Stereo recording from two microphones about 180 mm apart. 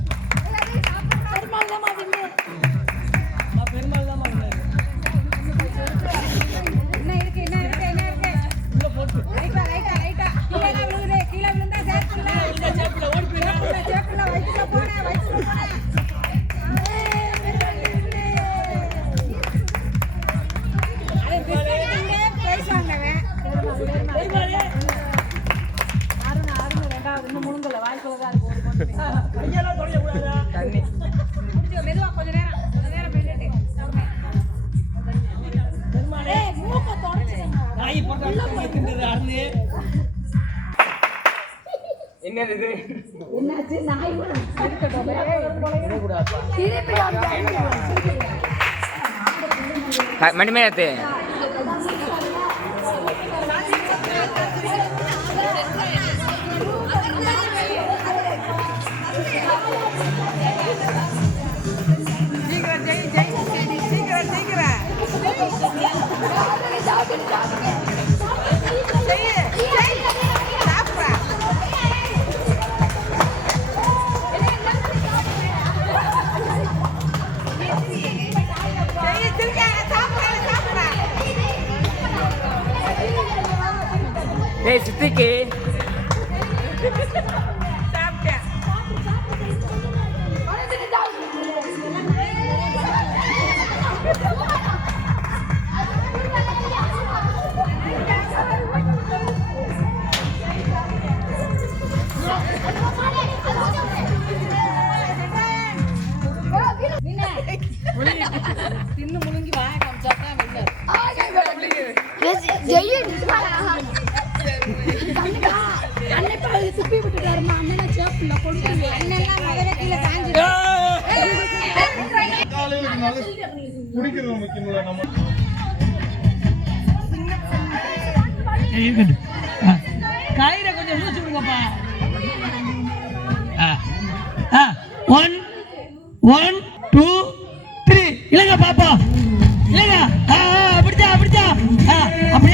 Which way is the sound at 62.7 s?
15° left (ahead or behind).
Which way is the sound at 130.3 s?
35° left (ahead or behind).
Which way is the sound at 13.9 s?
65° right (ahead or behind).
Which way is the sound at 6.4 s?
60° right (ahead or behind).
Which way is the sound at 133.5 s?
50° left (ahead or behind).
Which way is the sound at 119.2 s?
50° right (ahead or behind).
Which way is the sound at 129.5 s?
35° left (ahead or behind).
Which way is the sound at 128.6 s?
35° left (ahead or behind).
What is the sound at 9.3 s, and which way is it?
Music, 60° right (ahead or behind).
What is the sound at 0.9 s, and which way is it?
Music, 55° right (ahead or behind).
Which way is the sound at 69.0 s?
15° left (ahead or behind).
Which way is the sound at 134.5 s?
35° left (ahead or behind).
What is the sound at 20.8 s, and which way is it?
Music, 40° right (ahead or behind).